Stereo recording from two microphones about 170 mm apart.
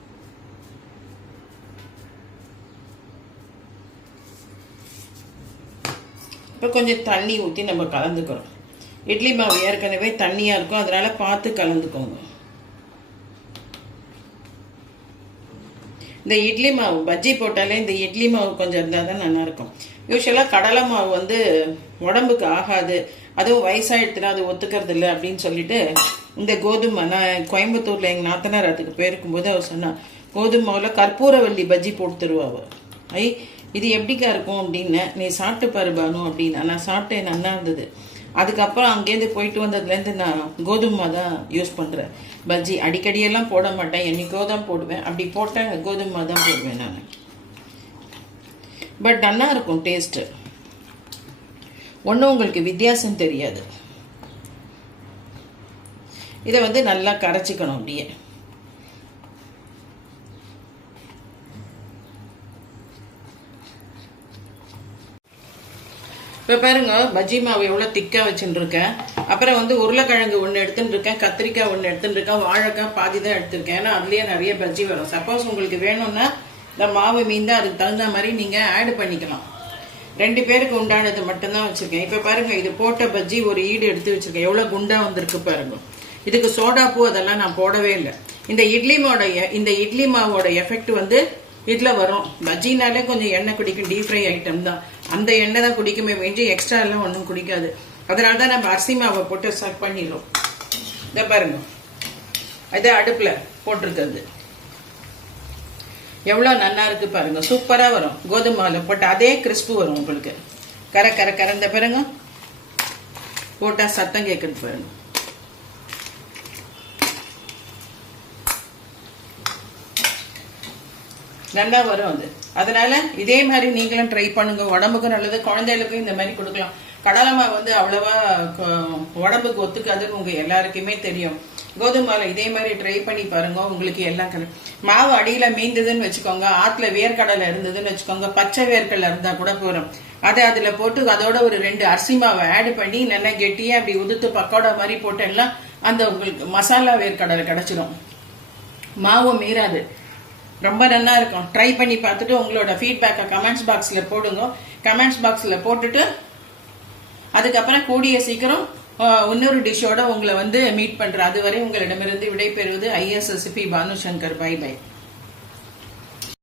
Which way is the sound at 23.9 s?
50° right (ahead or behind).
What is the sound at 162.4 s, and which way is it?
Speech, 55° right (ahead or behind).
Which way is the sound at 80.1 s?
50° right (ahead or behind).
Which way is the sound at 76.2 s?
60° right (ahead or behind).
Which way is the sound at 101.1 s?
50° right (ahead or behind).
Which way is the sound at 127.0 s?
50° right (ahead or behind).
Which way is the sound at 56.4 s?
40° right (ahead or behind).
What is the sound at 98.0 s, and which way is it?
Speech, 60° right (ahead or behind).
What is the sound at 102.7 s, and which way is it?
Speech, 70° right (ahead or behind).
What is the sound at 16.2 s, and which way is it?
A woman's voice, 50° right (ahead or behind).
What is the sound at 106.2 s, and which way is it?
Speech, 65° right (ahead or behind).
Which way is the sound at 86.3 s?
55° right (ahead or behind).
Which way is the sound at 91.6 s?
55° right (ahead or behind).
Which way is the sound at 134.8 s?
55° right (ahead or behind).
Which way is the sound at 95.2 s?
60° right (ahead or behind).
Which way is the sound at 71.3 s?
65° right (ahead or behind).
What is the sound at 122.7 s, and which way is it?
A woman's voice, 50° right (ahead or behind).